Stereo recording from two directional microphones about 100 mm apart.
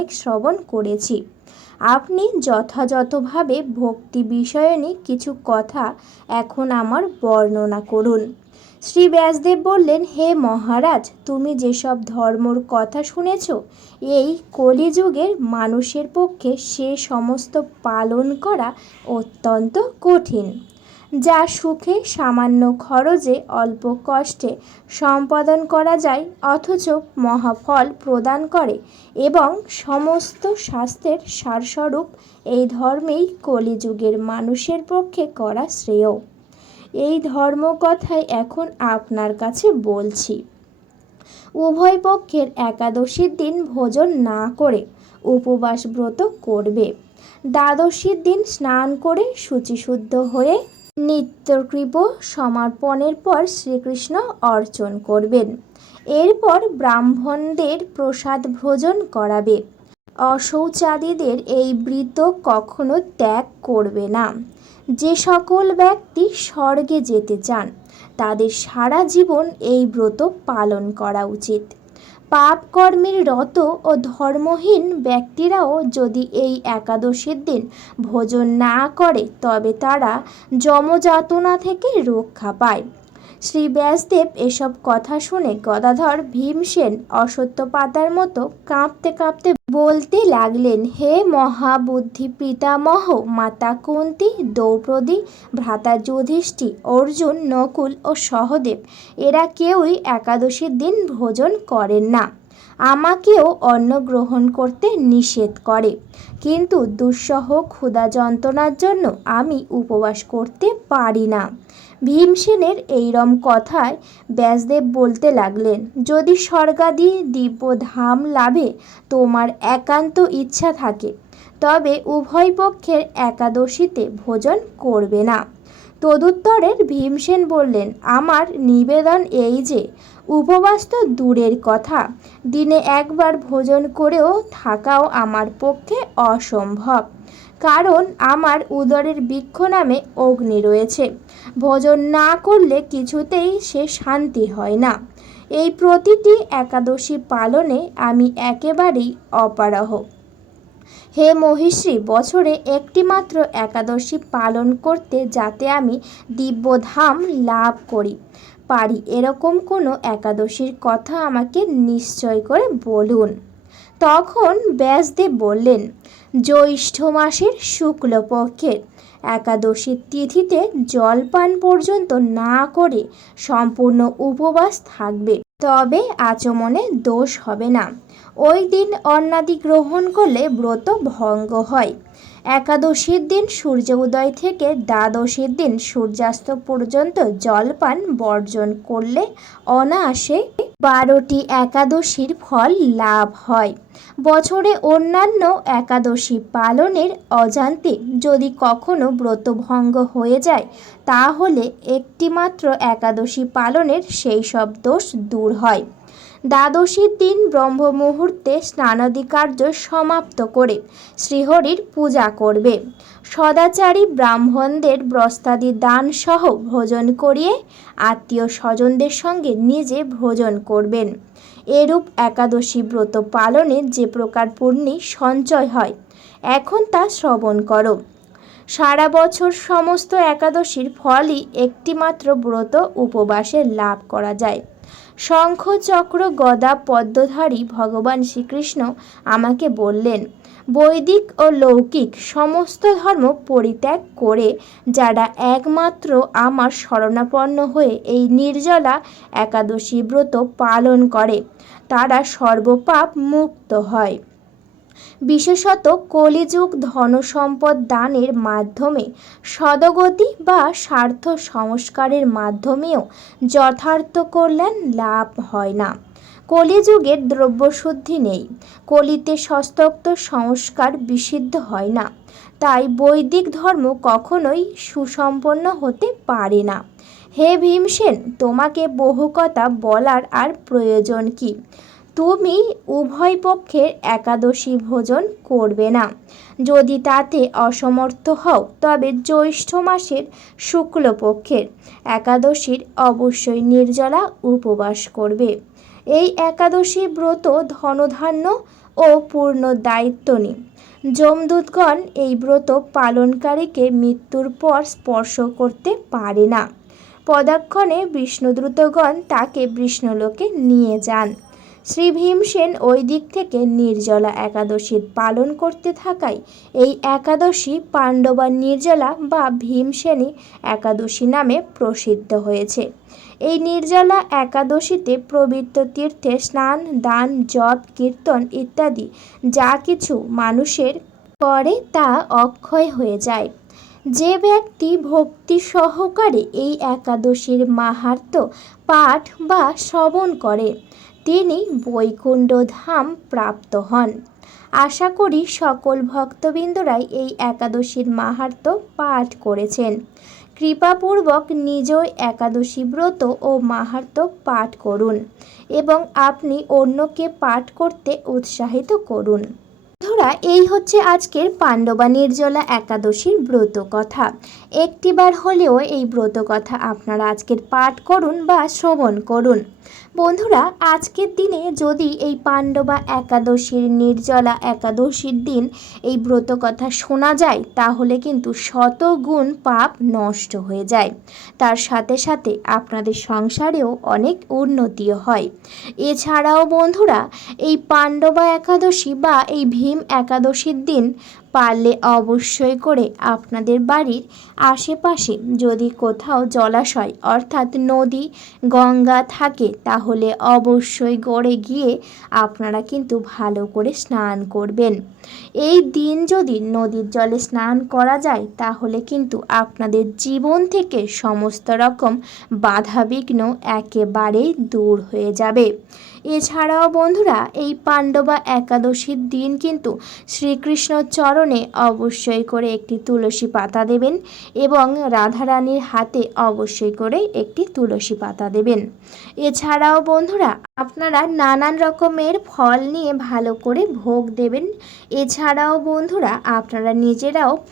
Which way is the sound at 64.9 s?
25° left (ahead or behind).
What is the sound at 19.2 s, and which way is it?
Speech, 60° left (ahead or behind).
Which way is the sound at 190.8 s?
35° left (ahead or behind).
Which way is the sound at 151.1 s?
40° left (ahead or behind).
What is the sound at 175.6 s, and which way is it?
Speech, 50° left (ahead or behind).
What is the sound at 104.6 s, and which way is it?
A woman's voice, 30° left (ahead or behind).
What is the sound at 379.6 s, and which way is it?
A woman's voice, 20° left (ahead or behind).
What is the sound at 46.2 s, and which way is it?
Speech, 80° left.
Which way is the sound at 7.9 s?
80° left.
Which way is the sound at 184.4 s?
40° left (ahead or behind).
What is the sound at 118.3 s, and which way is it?
A woman's voice, 30° left (ahead or behind).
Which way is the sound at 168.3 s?
40° left (ahead or behind).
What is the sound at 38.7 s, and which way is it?
A woman's voice, 90° left.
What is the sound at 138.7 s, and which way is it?
Speech, 35° left (ahead or behind).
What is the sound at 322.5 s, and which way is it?
A woman's voice, 25° left (ahead or behind).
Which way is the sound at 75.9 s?
35° left (ahead or behind).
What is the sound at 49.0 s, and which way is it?
Speech, 75° left (ahead or behind).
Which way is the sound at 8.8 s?
45° left (ahead or behind).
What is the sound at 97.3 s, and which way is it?
A woman's voice, 15° left (ahead or behind).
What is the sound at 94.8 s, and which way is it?
A woman's voice, 40° left (ahead or behind).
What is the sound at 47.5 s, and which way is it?
Speech, 60° left (ahead or behind).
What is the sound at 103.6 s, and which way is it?
A woman's voice, 20° left (ahead or behind).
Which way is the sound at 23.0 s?
50° left (ahead or behind).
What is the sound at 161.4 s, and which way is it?
Speech, 35° left (ahead or behind).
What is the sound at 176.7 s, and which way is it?
Speech, 35° left (ahead or behind).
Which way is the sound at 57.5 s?
45° left (ahead or behind).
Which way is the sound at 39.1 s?
55° left (ahead or behind).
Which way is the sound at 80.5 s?
15° left (ahead or behind).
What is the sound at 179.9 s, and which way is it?
Speech, 20° left (ahead or behind).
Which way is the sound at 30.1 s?
90° left.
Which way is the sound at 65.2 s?
40° left (ahead or behind).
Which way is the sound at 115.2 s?
35° left (ahead or behind).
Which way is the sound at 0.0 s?
35° left (ahead or behind).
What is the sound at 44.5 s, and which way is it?
A woman's voice, 90° left.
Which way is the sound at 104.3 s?
20° left (ahead or behind).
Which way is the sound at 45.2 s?
65° left (ahead or behind).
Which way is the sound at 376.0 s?
45° left (ahead or behind).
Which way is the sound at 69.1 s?
30° left (ahead or behind).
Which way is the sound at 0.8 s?
55° left (ahead or behind).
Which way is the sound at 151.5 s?
40° left (ahead or behind).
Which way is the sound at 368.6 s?
30° left (ahead or behind).